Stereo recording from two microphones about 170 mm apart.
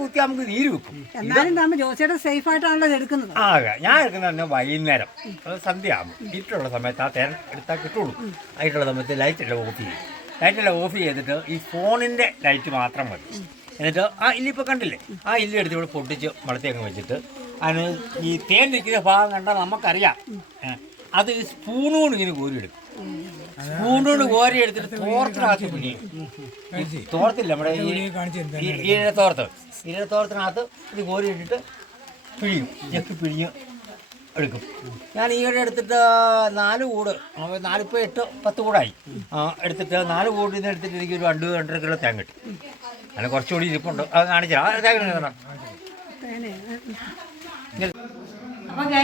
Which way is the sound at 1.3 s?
60° left (ahead or behind).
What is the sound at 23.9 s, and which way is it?
Speech, 10° right (ahead or behind).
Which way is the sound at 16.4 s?
Centre (ahead or behind).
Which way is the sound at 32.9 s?
15° right (ahead or behind).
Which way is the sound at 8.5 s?
15° right (ahead or behind).